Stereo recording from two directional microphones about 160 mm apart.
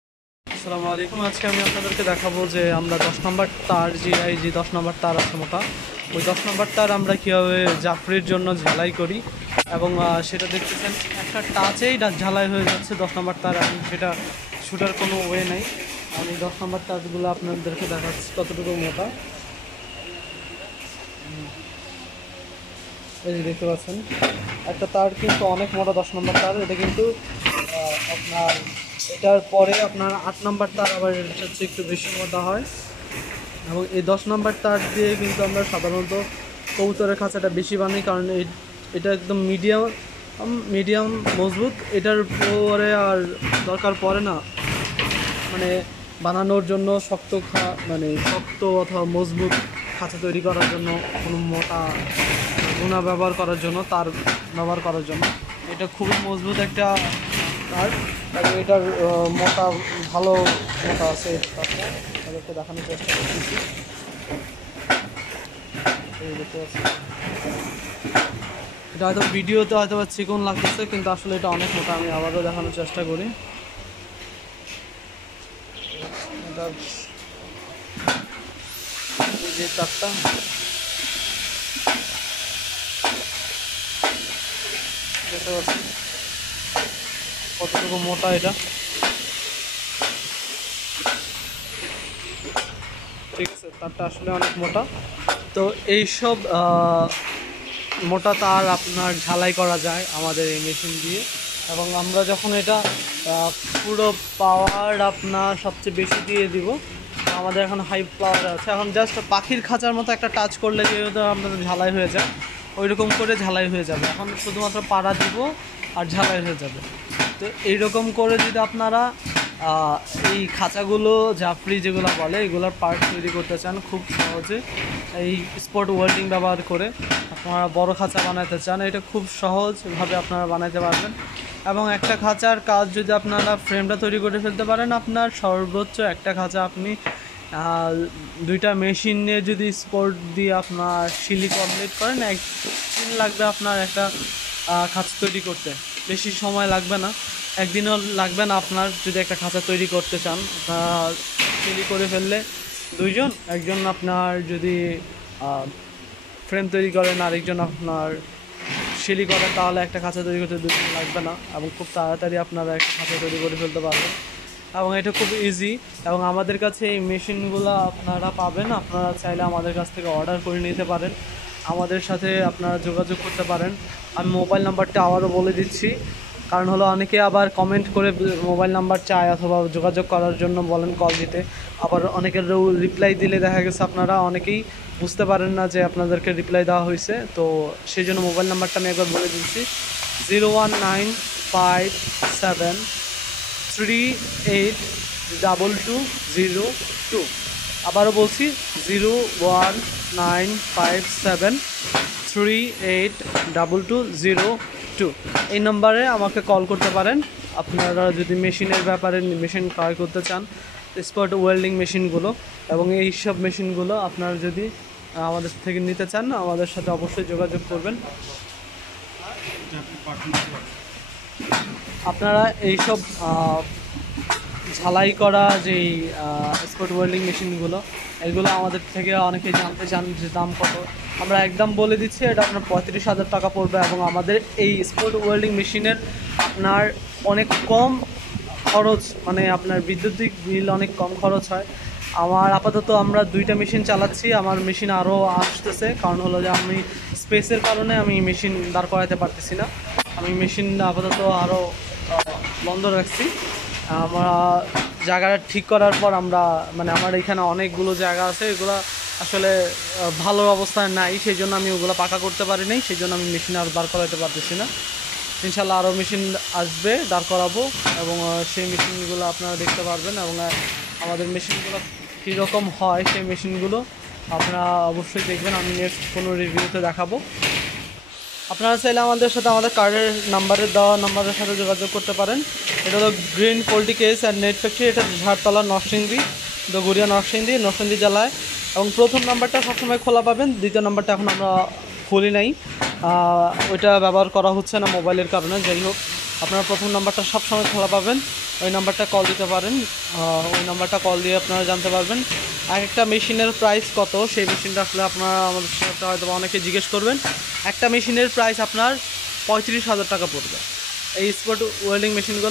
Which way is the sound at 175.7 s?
20° right (ahead or behind).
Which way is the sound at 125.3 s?
5° left (ahead or behind).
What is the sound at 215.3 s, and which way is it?
Speech, 5° left (ahead or behind).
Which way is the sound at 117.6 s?
10° left (ahead or behind).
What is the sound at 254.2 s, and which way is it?
Speech, centre (ahead or behind).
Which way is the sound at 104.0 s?
5° left (ahead or behind).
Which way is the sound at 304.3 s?
5° left (ahead or behind).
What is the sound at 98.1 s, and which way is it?
Speech, 5° left (ahead or behind).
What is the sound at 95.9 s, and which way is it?
Speech, 5° right (ahead or behind).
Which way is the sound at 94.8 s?
10° left (ahead or behind).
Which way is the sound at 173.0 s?
Centre (ahead or behind).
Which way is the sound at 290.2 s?
5° left (ahead or behind).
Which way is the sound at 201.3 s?
15° left (ahead or behind).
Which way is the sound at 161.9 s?
15° left (ahead or behind).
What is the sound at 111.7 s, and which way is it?
Speech, 15° left (ahead or behind).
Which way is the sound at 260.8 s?
15° right (ahead or behind).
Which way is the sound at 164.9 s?
5° left (ahead or behind).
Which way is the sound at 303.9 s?
20° left (ahead or behind).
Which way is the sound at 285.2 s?
10° left (ahead or behind).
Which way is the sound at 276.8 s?
10° left (ahead or behind).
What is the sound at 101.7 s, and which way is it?
Speech, 30° left (ahead or behind).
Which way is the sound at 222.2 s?
15° right (ahead or behind).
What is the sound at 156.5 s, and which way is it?
Speech, centre (ahead or behind).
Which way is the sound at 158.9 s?
Centre (ahead or behind).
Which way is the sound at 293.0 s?
15° left (ahead or behind).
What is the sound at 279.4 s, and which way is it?
Speech, 10° left (ahead or behind).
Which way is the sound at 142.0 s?
10° left (ahead or behind).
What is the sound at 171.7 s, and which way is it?
Speech, 5° right (ahead or behind).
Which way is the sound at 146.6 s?
10° left (ahead or behind).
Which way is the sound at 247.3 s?
25° right (ahead or behind).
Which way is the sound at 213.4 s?
15° right (ahead or behind).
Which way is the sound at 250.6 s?
25° right (ahead or behind).